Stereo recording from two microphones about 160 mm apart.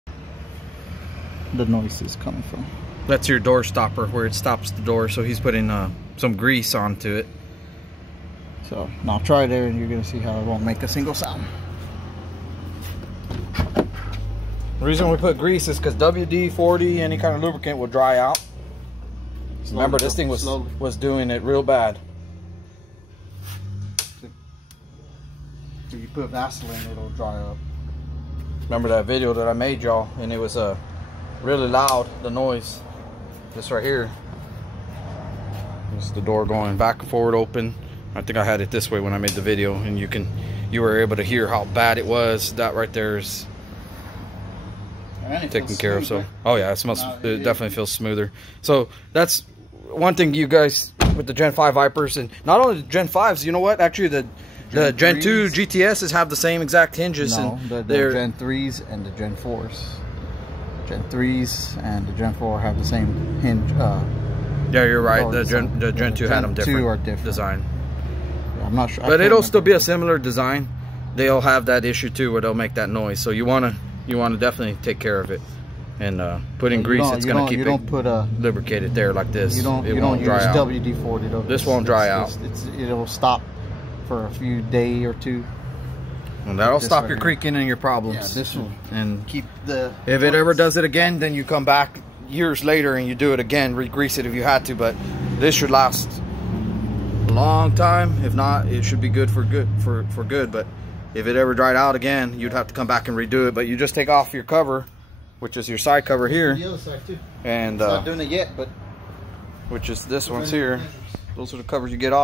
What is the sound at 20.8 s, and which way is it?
Speech, 15° left (ahead or behind).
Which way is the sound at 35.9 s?
15° left (ahead or behind).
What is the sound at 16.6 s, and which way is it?
Speech, 35° left (ahead or behind).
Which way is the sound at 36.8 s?
Centre (ahead or behind).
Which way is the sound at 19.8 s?
25° left (ahead or behind).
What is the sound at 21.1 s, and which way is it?
Speech, 30° left (ahead or behind).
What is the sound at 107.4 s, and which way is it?
A man's voice, 10° left (ahead or behind).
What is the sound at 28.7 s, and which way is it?
Speech, 20° left (ahead or behind).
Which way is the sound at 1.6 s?
35° right (ahead or behind).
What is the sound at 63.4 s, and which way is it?
A man's voice, 25° left (ahead or behind).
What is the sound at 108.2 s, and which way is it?
Speech, 10° right (ahead or behind).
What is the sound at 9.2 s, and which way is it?
Speech, 5° right (ahead or behind).